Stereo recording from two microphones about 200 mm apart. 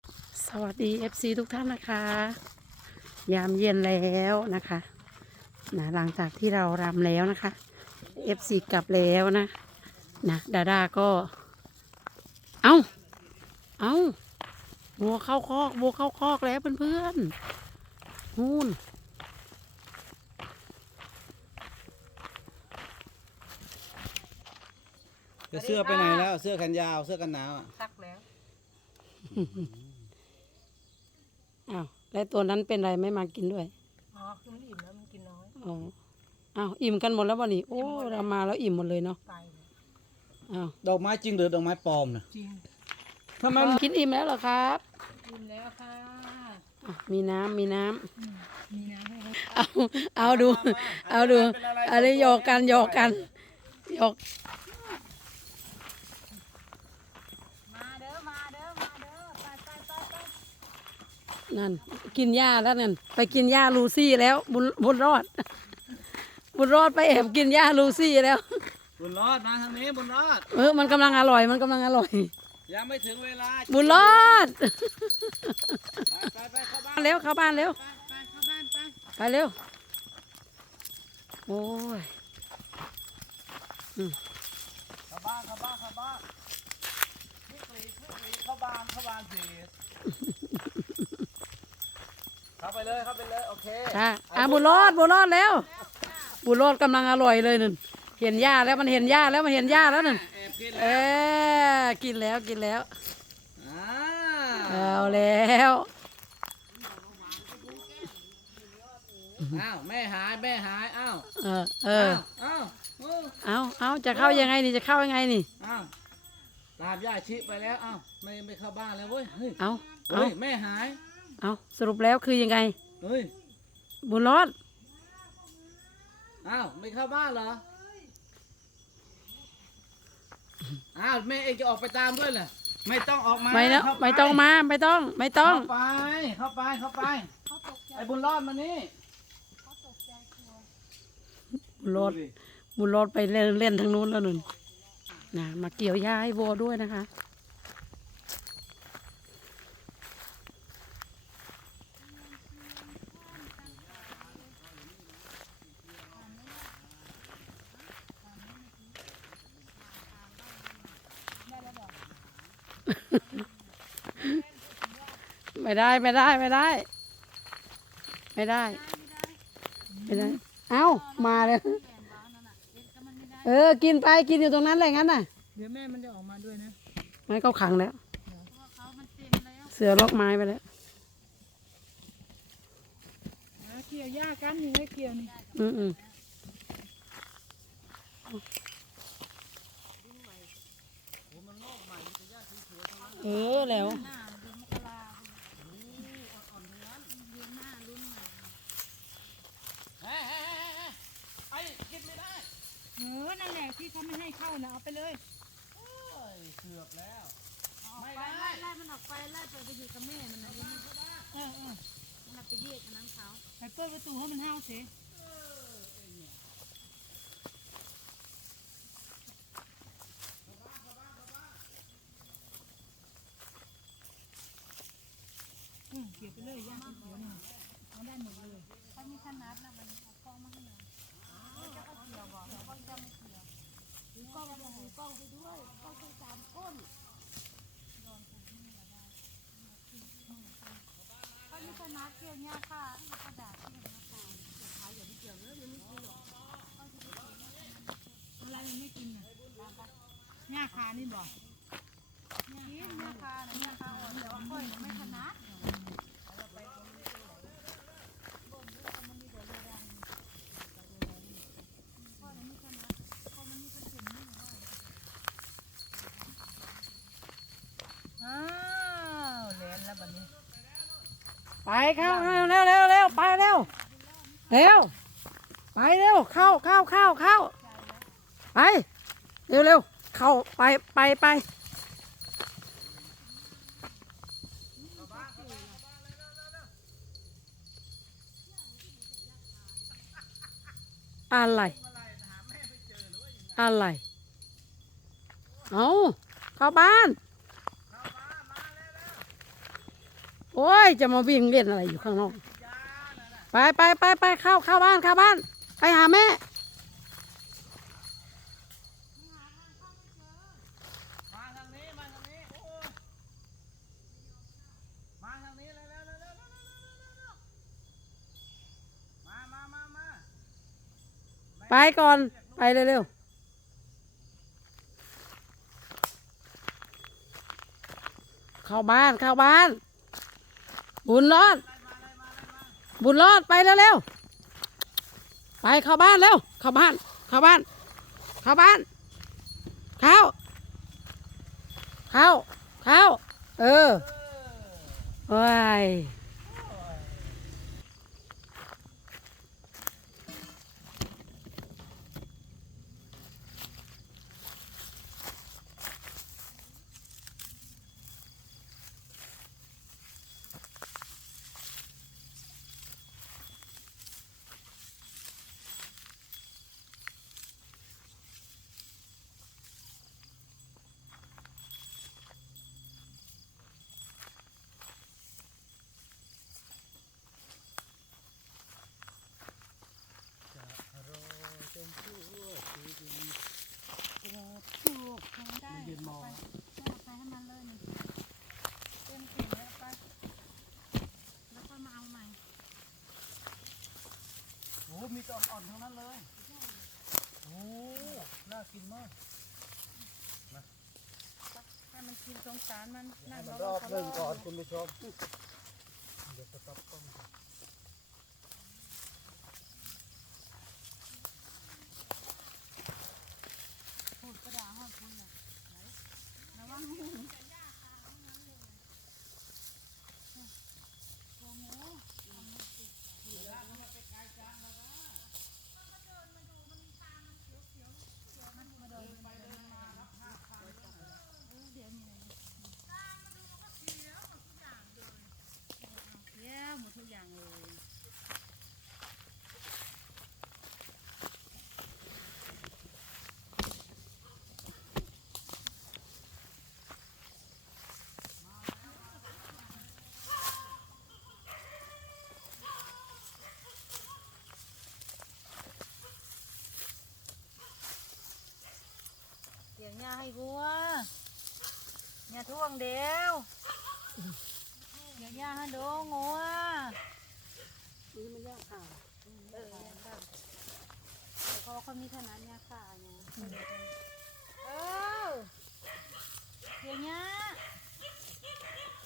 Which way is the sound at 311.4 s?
5° right (ahead or behind).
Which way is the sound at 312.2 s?
15° left (ahead or behind).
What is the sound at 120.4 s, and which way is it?
Speech, 65° left (ahead or behind).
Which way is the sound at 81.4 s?
5° right (ahead or behind).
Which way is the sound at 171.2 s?
15° left (ahead or behind).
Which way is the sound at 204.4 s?
40° right (ahead or behind).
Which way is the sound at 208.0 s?
40° left (ahead or behind).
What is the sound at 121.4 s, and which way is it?
Speech, 10° left (ahead or behind).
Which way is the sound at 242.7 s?
15° right (ahead or behind).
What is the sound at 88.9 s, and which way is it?
Speech, centre (ahead or behind).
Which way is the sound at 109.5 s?
45° left (ahead or behind).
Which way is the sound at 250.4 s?
35° right (ahead or behind).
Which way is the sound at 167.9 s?
5° right (ahead or behind).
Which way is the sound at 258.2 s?
10° left (ahead or behind).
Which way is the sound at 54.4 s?
5° left (ahead or behind).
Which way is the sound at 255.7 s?
20° left (ahead or behind).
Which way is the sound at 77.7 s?
60° left (ahead or behind).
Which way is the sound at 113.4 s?
5° left (ahead or behind).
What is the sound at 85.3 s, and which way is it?
Speech, 10° right (ahead or behind).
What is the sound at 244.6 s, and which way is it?
Snake, centre (ahead or behind).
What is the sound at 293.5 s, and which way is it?
Speech, 10° left (ahead or behind).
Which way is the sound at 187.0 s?
10° left (ahead or behind).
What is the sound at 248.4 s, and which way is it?
Snake, 30° right (ahead or behind).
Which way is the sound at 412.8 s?
35° left (ahead or behind).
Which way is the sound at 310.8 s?
15° left (ahead or behind).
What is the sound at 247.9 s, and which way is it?
Walk, 20° right (ahead or behind).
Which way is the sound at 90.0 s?
20° left (ahead or behind).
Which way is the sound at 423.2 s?
25° right (ahead or behind).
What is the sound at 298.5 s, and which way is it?
Walk, 5° left (ahead or behind).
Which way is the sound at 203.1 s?
45° right (ahead or behind).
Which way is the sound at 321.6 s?
10° left (ahead or behind).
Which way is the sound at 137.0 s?
15° left (ahead or behind).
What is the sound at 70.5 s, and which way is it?
Speech, 5° right (ahead or behind).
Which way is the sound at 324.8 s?
10° left (ahead or behind).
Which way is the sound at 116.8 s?
65° left (ahead or behind).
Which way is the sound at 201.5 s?
35° left (ahead or behind).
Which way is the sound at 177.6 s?
15° left (ahead or behind).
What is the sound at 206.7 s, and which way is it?
Speech, 40° left (ahead or behind).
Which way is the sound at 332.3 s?
10° left (ahead or behind).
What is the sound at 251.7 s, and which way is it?
Walk, 10° right (ahead or behind).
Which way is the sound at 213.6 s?
40° right (ahead or behind).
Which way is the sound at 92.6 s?
10° left (ahead or behind).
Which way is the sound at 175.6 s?
65° right (ahead or behind).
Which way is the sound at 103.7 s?
50° left (ahead or behind).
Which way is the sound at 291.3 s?
10° left (ahead or behind).